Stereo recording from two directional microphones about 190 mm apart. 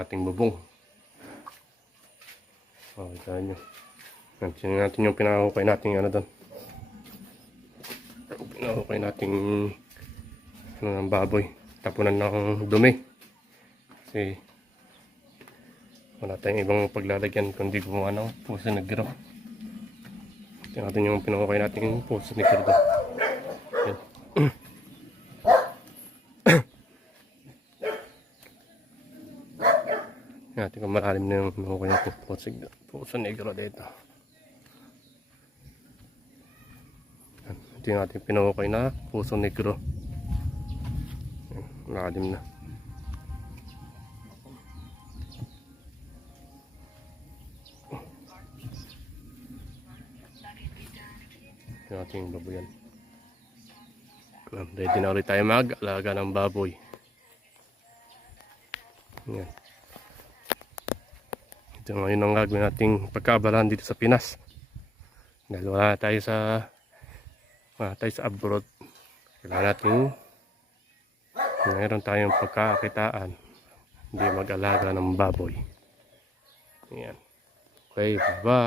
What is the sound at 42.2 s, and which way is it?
Speech, 15° left (ahead or behind).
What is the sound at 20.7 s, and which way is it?
Speech, 5° right (ahead or behind).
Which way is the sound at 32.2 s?
25° left (ahead or behind).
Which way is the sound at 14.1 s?
Centre (ahead or behind).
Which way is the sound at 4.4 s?
5° left (ahead or behind).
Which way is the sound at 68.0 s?
10° left (ahead or behind).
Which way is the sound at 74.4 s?
5° right (ahead or behind).